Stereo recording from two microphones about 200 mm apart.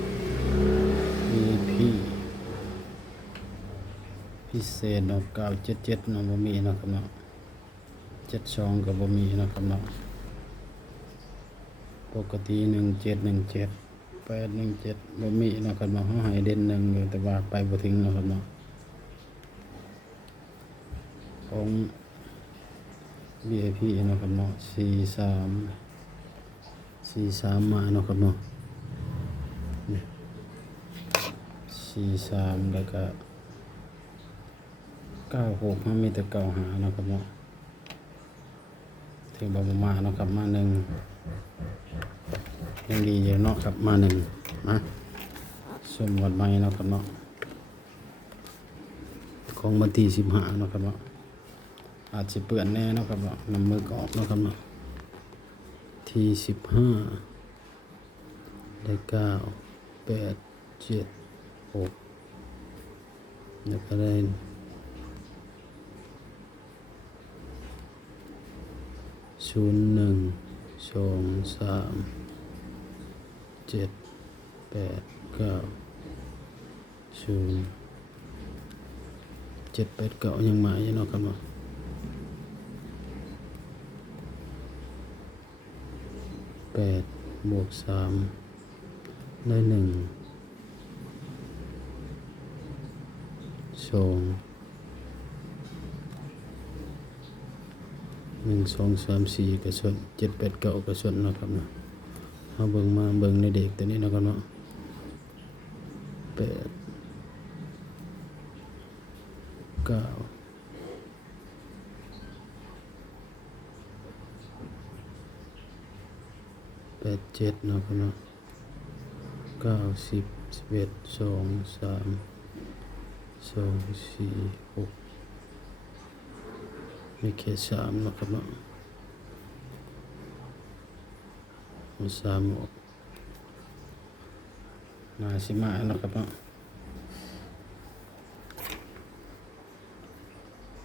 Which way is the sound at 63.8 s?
25° left (ahead or behind).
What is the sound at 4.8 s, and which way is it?
Speech, 5° left (ahead or behind).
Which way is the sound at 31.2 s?
Centre (ahead or behind).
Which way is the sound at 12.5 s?
5° left (ahead or behind).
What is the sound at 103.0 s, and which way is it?
Speech, 25° left (ahead or behind).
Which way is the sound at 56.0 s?
25° left (ahead or behind).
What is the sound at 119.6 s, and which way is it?
Speech, 20° left (ahead or behind).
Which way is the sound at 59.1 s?
20° left (ahead or behind).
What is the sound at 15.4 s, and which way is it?
Speech, 5° left (ahead or behind).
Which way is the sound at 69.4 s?
20° left (ahead or behind).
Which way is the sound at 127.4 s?
25° left (ahead or behind).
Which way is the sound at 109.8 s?
20° left (ahead or behind).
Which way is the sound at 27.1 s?
15° left (ahead or behind).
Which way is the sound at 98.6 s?
25° left (ahead or behind).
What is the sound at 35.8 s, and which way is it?
A man's voice, 5° left (ahead or behind).